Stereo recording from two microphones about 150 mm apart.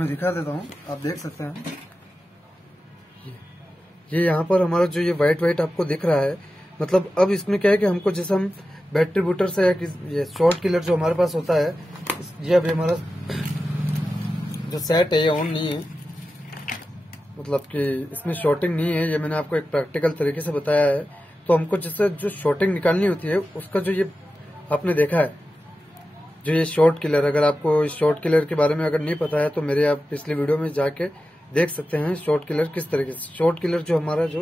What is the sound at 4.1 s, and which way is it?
A man's voice, 10° left (ahead or behind).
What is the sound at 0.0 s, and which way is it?
A man's voice, 15° left (ahead or behind).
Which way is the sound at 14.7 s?
25° left (ahead or behind).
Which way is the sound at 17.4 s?
10° left (ahead or behind).